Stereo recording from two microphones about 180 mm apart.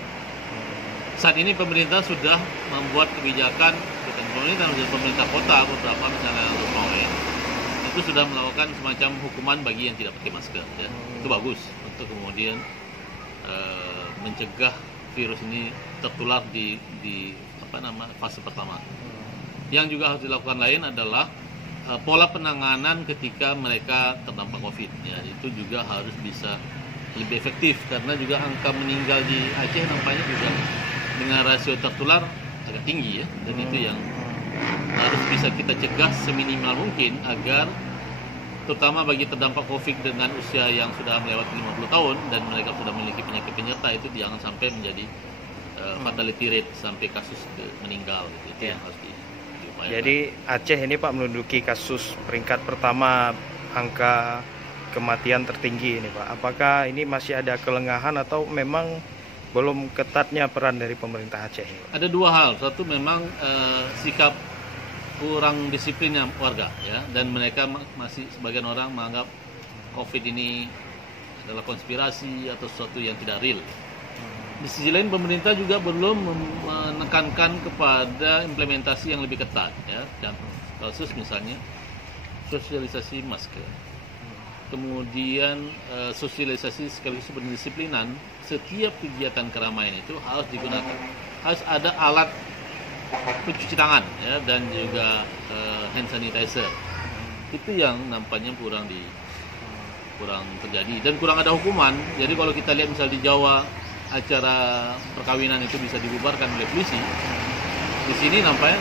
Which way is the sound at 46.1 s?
60° left (ahead or behind).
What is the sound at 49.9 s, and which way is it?
Speech, 5° right (ahead or behind).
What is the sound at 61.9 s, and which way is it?
Speech, 65° left (ahead or behind).